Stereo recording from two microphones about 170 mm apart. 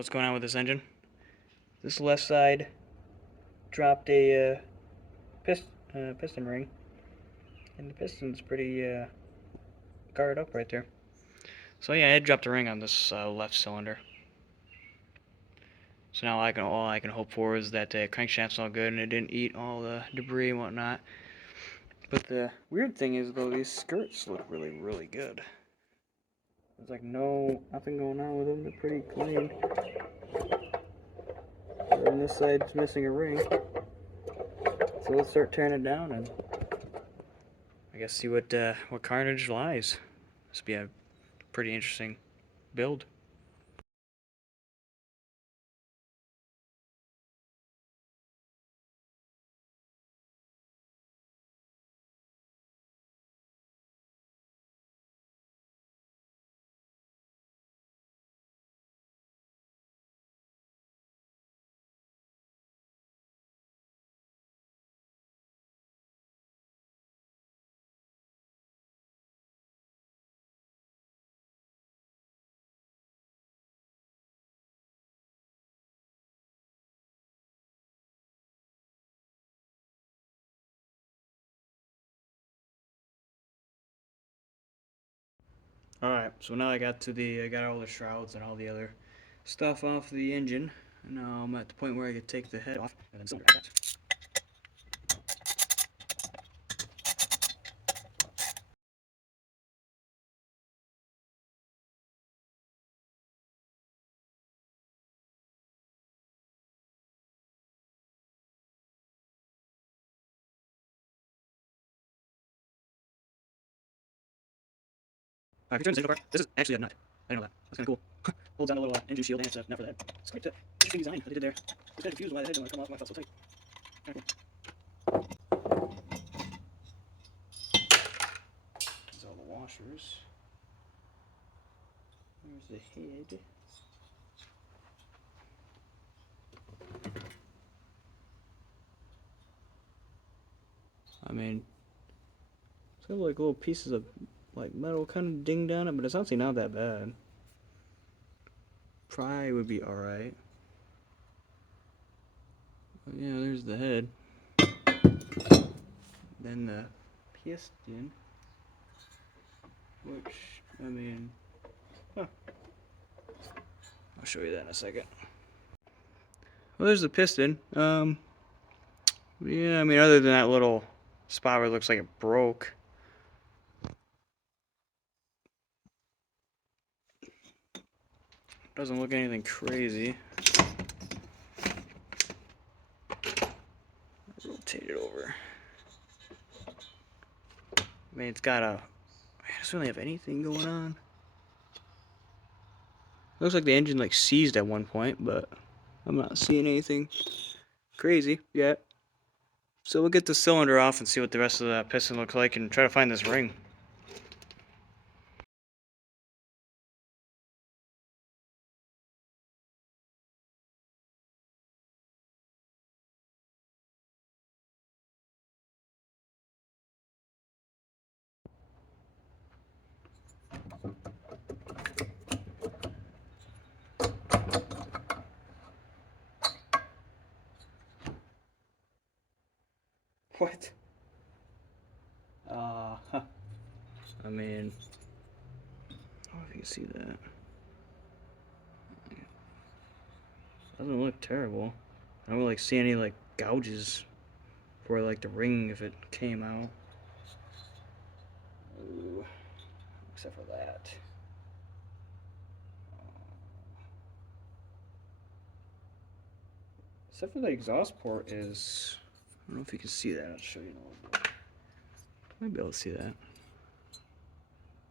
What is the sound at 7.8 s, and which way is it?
Speech, 5° right (ahead or behind).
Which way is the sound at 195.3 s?
40° left (ahead or behind).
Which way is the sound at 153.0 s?
40° right (ahead or behind).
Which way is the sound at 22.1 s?
20° right (ahead or behind).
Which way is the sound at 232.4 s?
35° right (ahead or behind).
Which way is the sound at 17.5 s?
5° left (ahead or behind).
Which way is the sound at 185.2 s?
10° left (ahead or behind).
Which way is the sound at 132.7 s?
65° right (ahead or behind).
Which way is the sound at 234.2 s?
75° right (ahead or behind).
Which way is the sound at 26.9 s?
10° right (ahead or behind).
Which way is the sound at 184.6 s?
10° left (ahead or behind).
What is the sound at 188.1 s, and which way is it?
Speech, 20° left (ahead or behind).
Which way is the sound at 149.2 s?
55° right (ahead or behind).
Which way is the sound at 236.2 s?
55° right (ahead or behind).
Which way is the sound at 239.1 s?
55° right (ahead or behind).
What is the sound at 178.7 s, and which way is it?
Speech, 20° left (ahead or behind).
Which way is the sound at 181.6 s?
70° left (ahead or behind).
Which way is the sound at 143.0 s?
35° right (ahead or behind).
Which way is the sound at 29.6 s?
5° left (ahead or behind).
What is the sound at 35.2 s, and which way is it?
Speech, 20° right (ahead or behind).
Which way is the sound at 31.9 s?
20° right (ahead or behind).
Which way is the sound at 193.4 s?
30° left (ahead or behind).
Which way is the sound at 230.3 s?
60° right (ahead or behind).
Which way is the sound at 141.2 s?
35° right (ahead or behind).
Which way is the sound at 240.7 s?
60° right (ahead or behind).